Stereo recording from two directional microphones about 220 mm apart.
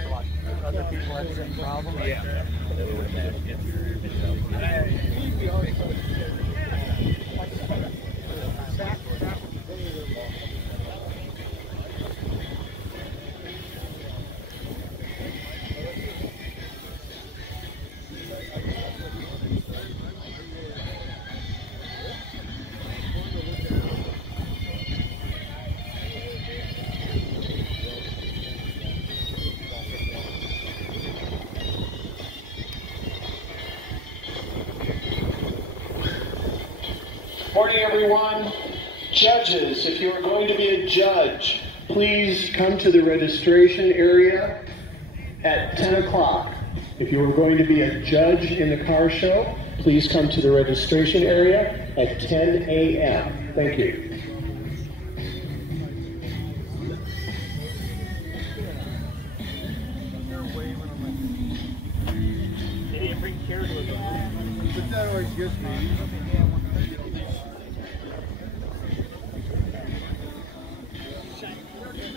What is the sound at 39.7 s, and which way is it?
A man's voice, 25° left (ahead or behind).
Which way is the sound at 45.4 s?
35° left (ahead or behind).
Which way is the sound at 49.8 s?
25° left (ahead or behind).